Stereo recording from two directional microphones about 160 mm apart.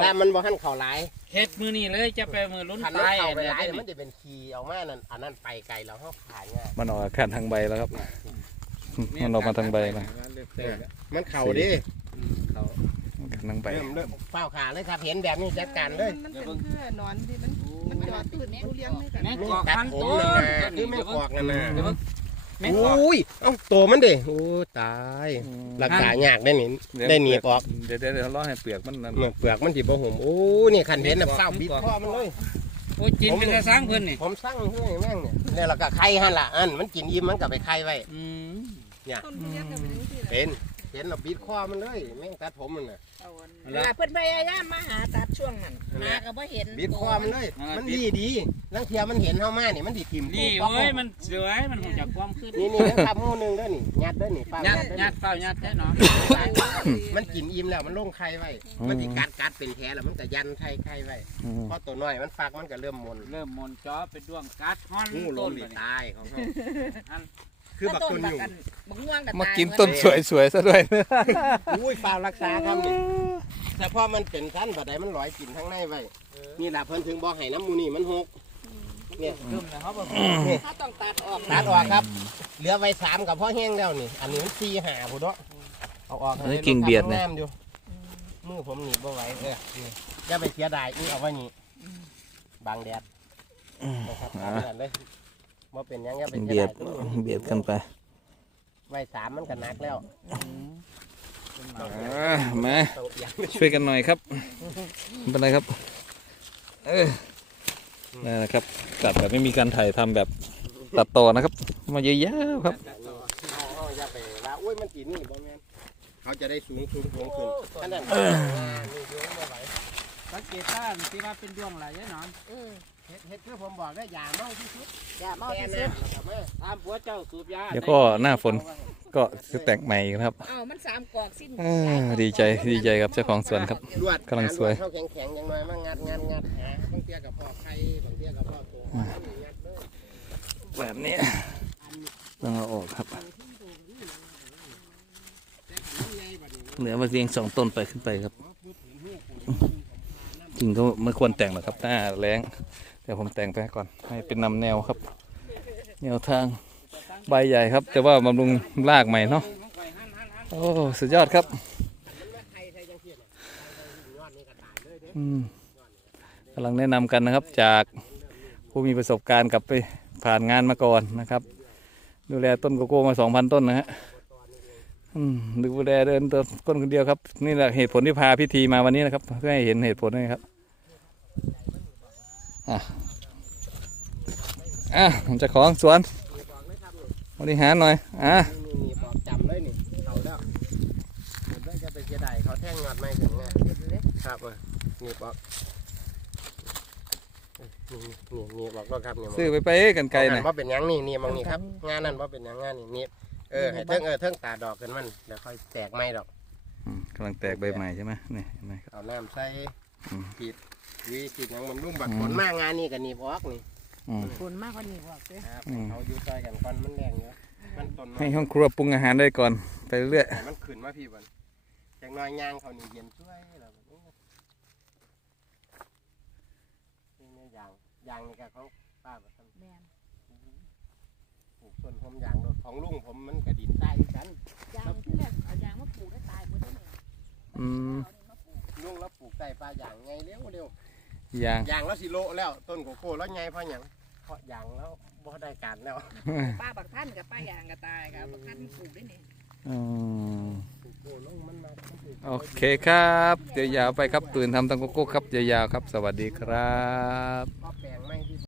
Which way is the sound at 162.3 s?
80° left.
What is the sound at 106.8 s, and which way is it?
Speech, 90° left.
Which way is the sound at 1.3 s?
75° left (ahead or behind).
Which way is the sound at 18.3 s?
75° left (ahead or behind).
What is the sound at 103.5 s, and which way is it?
Speech, 65° left (ahead or behind).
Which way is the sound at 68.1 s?
90° left.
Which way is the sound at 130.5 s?
75° left (ahead or behind).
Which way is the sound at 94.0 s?
Centre (ahead or behind).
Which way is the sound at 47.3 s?
65° left (ahead or behind).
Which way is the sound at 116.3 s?
90° left.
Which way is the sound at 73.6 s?
30° right (ahead or behind).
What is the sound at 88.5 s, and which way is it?
Speech, 25° right (ahead or behind).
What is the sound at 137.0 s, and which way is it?
Speech, 75° right (ahead or behind).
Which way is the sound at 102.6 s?
30° right (ahead or behind).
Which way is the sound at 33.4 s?
65° left (ahead or behind).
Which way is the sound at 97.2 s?
15° right (ahead or behind).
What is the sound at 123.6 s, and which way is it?
Speech, 15° right (ahead or behind).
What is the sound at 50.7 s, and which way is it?
Speech, 45° left (ahead or behind).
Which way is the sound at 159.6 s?
70° left (ahead or behind).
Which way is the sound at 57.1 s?
70° left (ahead or behind).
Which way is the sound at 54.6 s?
90° left.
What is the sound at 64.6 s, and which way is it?
Speech, 60° left (ahead or behind).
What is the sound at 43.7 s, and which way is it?
Speech, 90° left.